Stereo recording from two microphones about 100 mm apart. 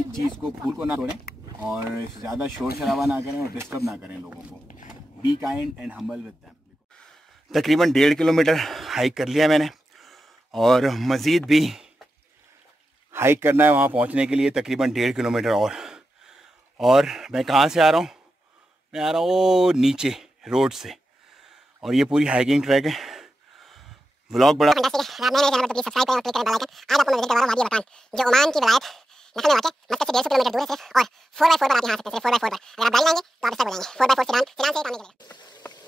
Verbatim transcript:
चीज़ को फूल को ना तोड़ें और ज़्यादा शोर शराबा ना करें और डिस्टर्ब ना करें लोगों को। Be kind and humble with them. तकरीबन डेढ़ किलोमीटर हाइक कर लिया मैंने और मज़ीद भी हाइक करना है वहाँ पहुँचने के लिए, तकरीबन डेढ़ किलोमीटर और। और मैं कहाँ से आ रहा हूँ? मैं आ रहा हूँ नीचे रोड से और ये पूरी हाइकिंग ट्रैक है। व्लॉग बड़ा जो ओमान की विलायत नखल में वाक़ मस्कत से डेढ़ सौ किलोमीटर दूर है सिर्फ, और फोर बाई फोर पर आप यहाँ आ सकते हैं। फोर बाई फोर पर अगर आप गाड़ी लाएंगे तो आप इससे बोलेंगे four by four Siran Siran से काम नहीं करेगा।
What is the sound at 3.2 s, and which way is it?
Speech, 25° right (ahead or behind).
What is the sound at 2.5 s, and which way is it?
Speech, centre (ahead or behind).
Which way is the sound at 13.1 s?
25° right (ahead or behind).